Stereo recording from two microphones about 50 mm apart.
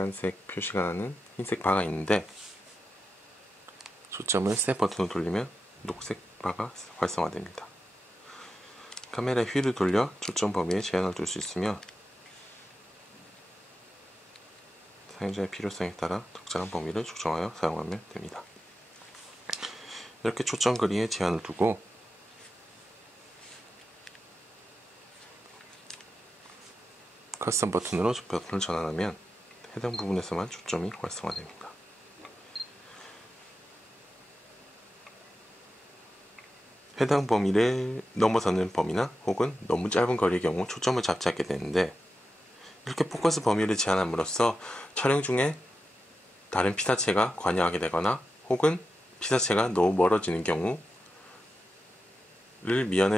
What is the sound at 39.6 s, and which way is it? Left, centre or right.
Speech, centre.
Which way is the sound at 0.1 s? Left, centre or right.
Left.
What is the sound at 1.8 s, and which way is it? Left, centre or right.
Speech, left.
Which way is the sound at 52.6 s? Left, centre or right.
Left.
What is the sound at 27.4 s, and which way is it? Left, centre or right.
Speech, right.